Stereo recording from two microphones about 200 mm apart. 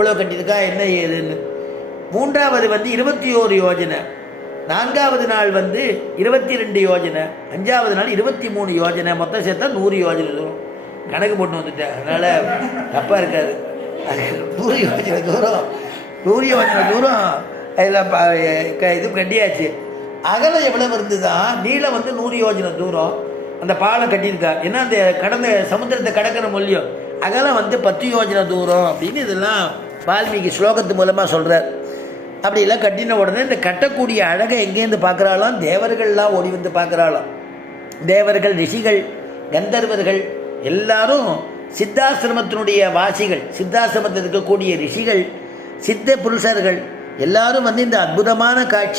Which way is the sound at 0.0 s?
20° right (ahead or behind).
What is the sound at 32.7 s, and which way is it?
A woman's voice, 15° right (ahead or behind).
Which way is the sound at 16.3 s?
15° right (ahead or behind).